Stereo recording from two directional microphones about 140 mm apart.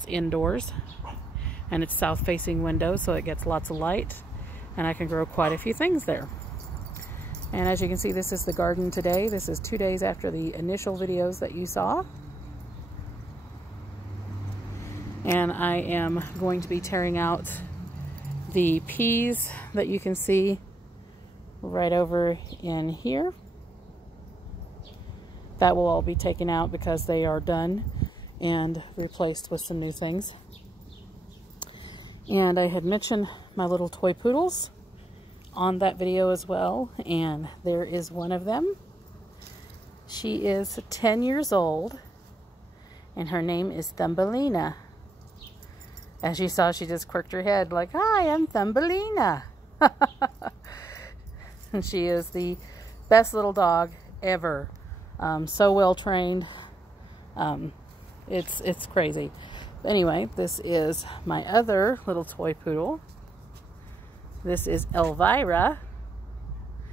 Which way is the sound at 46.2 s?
25° left (ahead or behind).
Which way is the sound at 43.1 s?
25° left (ahead or behind).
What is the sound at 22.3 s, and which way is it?
Speech, 25° left (ahead or behind).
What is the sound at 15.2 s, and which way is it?
Speech, 15° left (ahead or behind).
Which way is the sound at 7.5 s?
15° left (ahead or behind).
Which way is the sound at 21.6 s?
30° left (ahead or behind).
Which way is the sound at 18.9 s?
15° left (ahead or behind).